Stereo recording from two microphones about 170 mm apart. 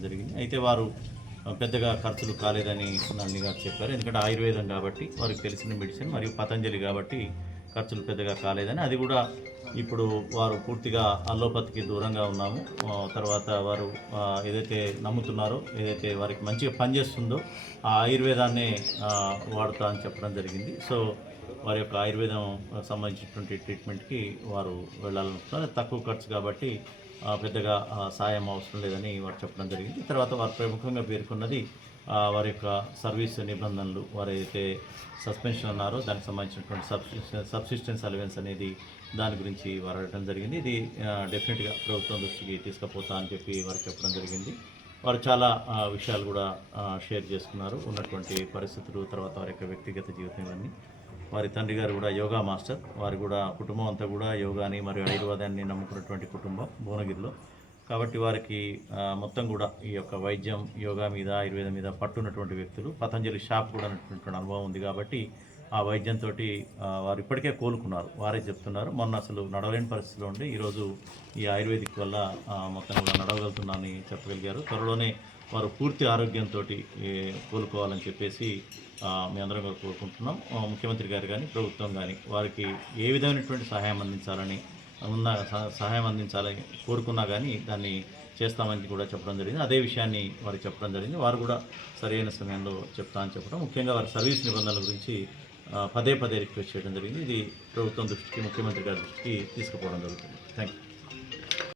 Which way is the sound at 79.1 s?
30° right (ahead or behind).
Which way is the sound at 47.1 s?
35° right (ahead or behind).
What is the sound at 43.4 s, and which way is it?
A man's voice, 20° right (ahead or behind).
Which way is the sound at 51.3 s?
5° right (ahead or behind).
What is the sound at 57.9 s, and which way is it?
Speech, 5° right (ahead or behind).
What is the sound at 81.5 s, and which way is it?
A man's voice, 30° right (ahead or behind).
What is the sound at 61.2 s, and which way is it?
A man's voice, 5° right (ahead or behind).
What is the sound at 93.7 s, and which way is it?
A man's voice, 30° right (ahead or behind).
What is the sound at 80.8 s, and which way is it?
A man's voice, 30° right (ahead or behind).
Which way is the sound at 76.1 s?
35° right (ahead or behind).